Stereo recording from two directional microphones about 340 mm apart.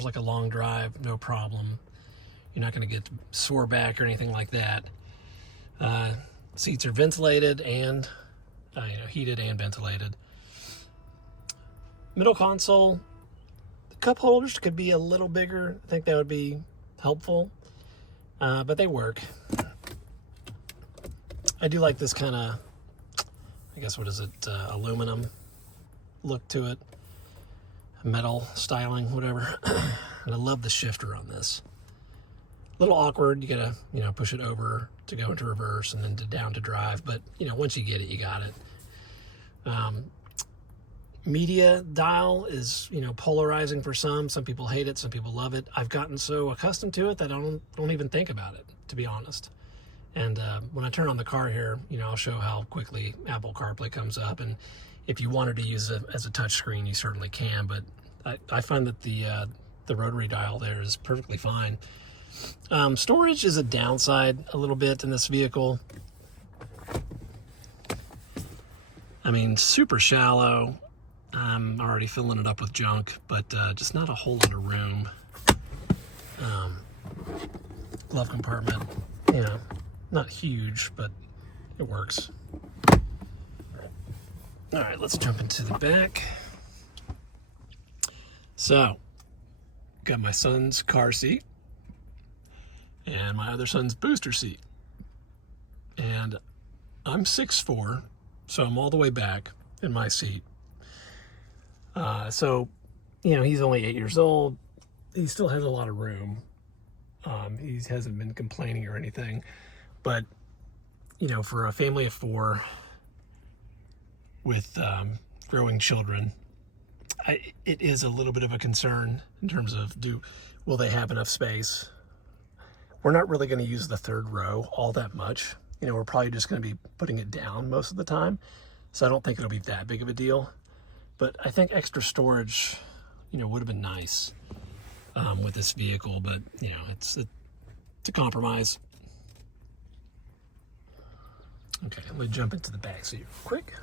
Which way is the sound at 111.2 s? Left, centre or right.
Centre.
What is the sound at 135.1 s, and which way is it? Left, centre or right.
Speech, centre.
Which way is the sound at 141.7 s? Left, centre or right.
Centre.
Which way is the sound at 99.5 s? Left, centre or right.
Centre.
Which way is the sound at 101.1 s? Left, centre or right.
Centre.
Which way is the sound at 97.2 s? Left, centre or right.
Centre.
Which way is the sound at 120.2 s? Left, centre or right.
Centre.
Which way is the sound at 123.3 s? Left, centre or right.
Centre.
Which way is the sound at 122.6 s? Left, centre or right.
Centre.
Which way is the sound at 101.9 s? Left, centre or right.
Centre.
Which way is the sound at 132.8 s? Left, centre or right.
Right.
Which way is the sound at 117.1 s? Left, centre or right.
Right.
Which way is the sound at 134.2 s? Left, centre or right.
Centre.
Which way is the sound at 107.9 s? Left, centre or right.
Centre.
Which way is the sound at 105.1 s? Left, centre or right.
Left.